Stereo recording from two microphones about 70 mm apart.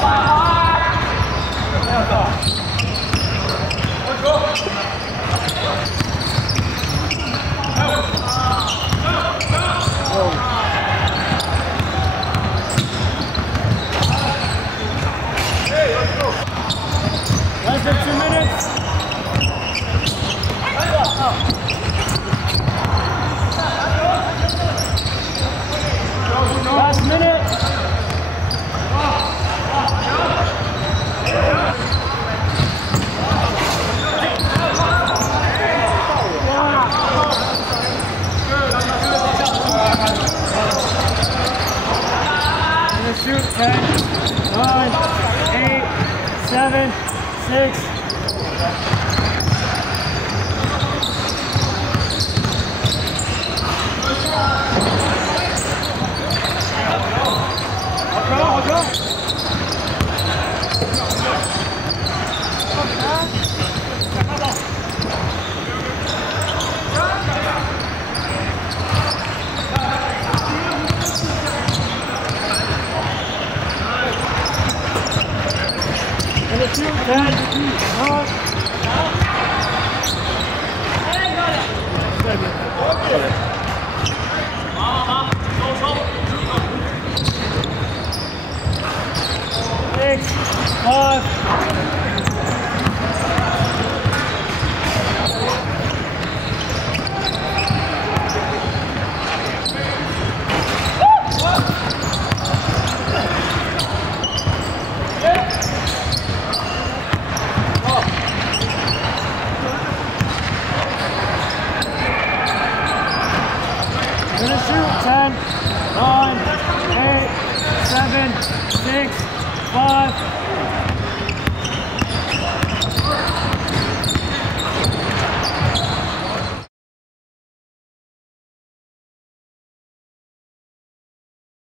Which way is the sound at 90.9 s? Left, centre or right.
Left.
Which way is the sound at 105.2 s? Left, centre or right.
Centre.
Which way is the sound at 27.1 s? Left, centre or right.
Left.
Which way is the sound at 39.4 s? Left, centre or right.
Centre.